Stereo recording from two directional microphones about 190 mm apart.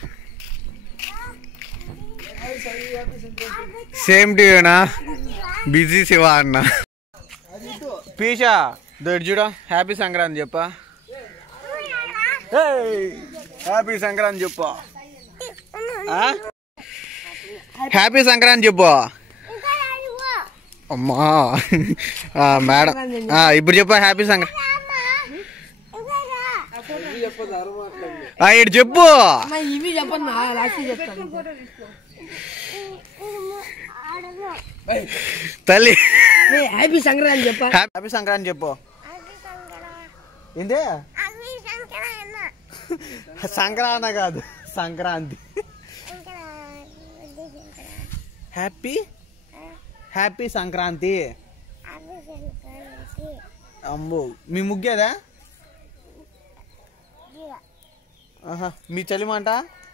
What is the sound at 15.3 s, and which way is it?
Dog, 10° left (ahead or behind).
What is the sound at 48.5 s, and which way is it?
Speech, 40° left (ahead or behind).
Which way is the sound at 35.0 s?
10° right (ahead or behind).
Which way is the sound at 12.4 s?
5° right (ahead or behind).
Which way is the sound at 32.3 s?
5° right (ahead or behind).